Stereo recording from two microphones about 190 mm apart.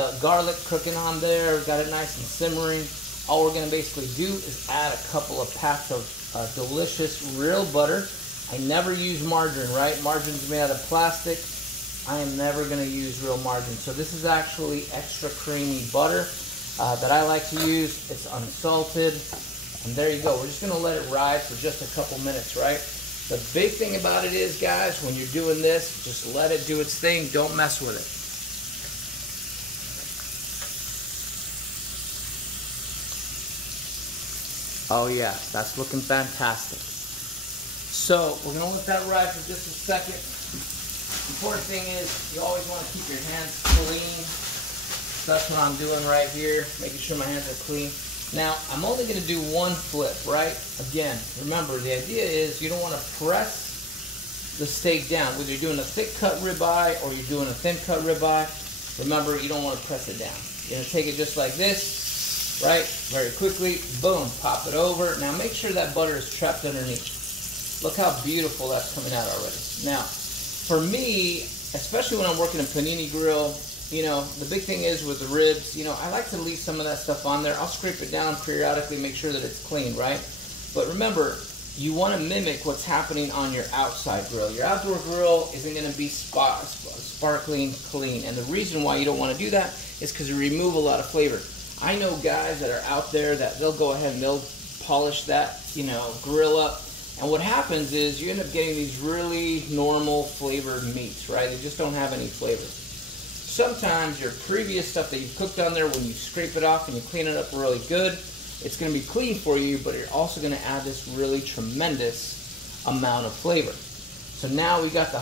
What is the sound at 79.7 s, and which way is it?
Speech, 30° left (ahead or behind).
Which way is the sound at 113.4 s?
30° left (ahead or behind).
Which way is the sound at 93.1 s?
35° left (ahead or behind).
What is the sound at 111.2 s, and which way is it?
Frying, 35° left (ahead or behind).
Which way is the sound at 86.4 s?
40° left (ahead or behind).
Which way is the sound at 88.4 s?
30° left (ahead or behind).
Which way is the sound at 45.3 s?
70° left (ahead or behind).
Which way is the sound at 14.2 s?
20° left (ahead or behind).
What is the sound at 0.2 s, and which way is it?
Speech, 25° left (ahead or behind).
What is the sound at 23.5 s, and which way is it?
Speech, 45° left (ahead or behind).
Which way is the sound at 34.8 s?
20° left (ahead or behind).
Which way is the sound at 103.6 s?
40° left (ahead or behind).